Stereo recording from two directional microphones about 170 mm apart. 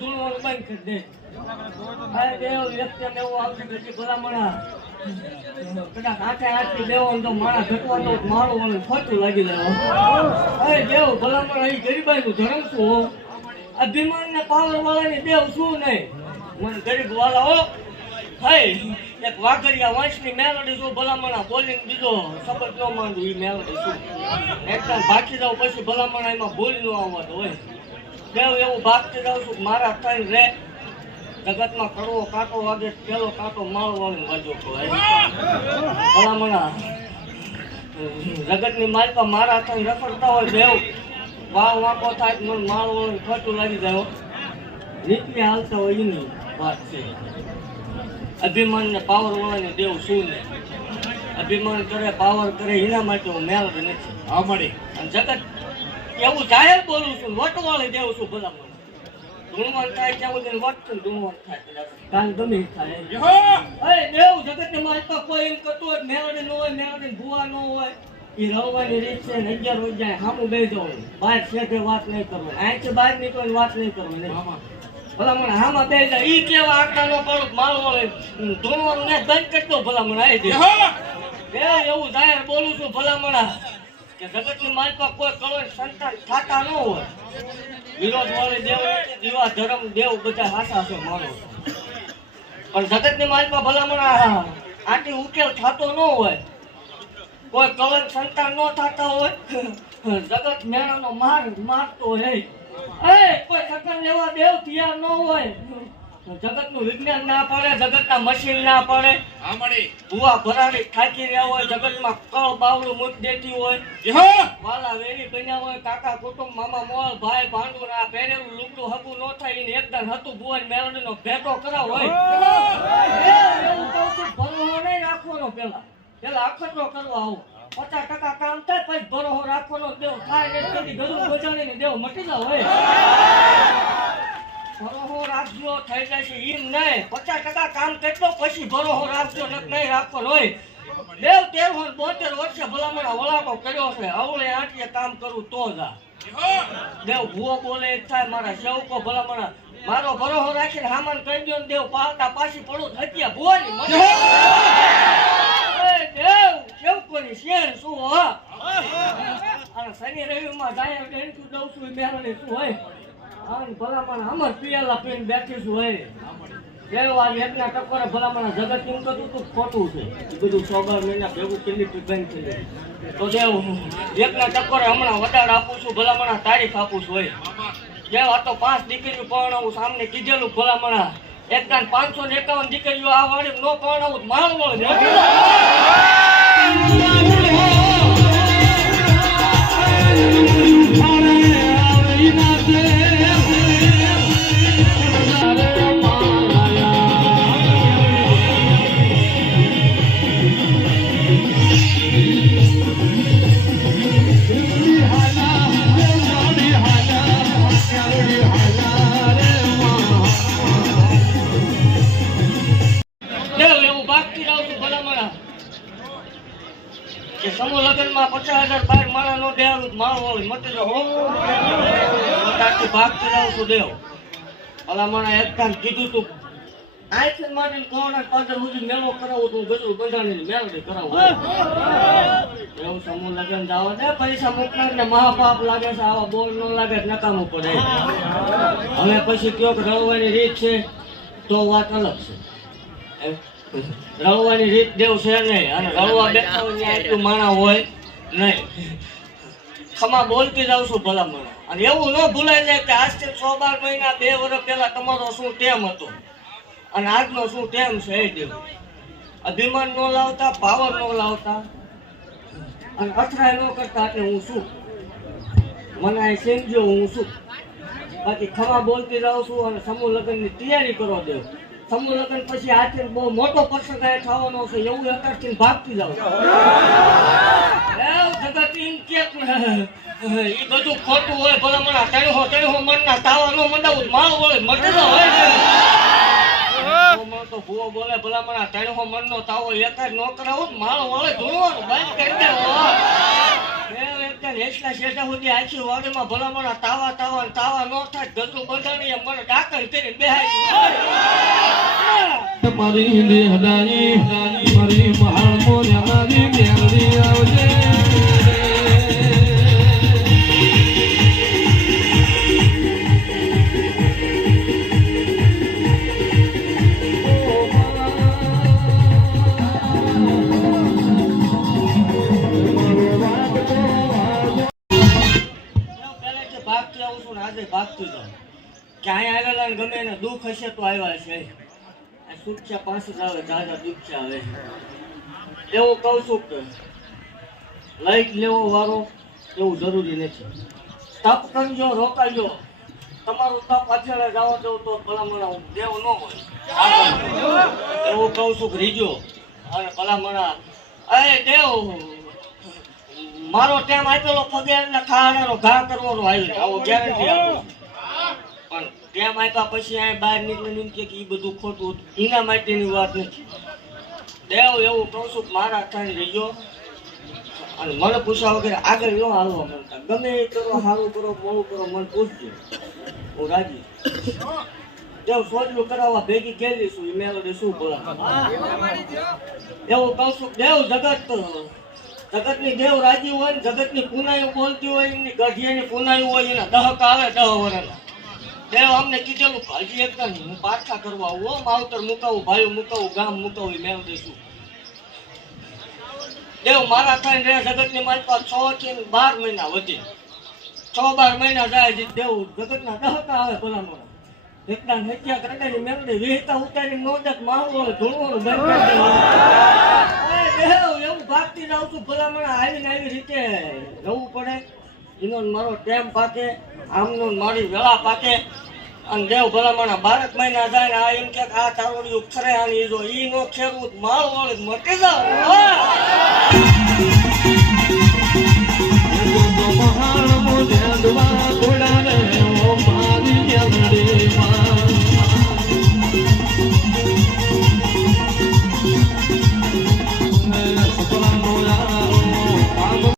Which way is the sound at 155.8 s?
15° left (ahead or behind).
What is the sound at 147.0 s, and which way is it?
A man's voice, 15° left (ahead or behind).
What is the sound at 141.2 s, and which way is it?
A man's voice, 15° left (ahead or behind).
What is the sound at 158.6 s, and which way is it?
Speech, 50° left (ahead or behind).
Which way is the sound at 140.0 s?
15° left (ahead or behind).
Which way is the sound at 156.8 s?
15° left (ahead or behind).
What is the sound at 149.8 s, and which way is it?
A man's voice, 15° left (ahead or behind).